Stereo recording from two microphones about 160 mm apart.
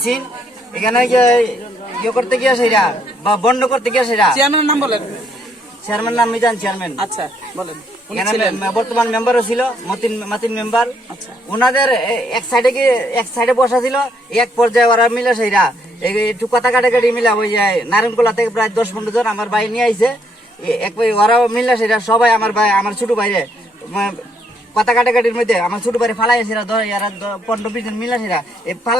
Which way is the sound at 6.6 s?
10° left (ahead or behind).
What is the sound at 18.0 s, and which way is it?
A man's voice, 20° left (ahead or behind).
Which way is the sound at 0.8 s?
5° left (ahead or behind).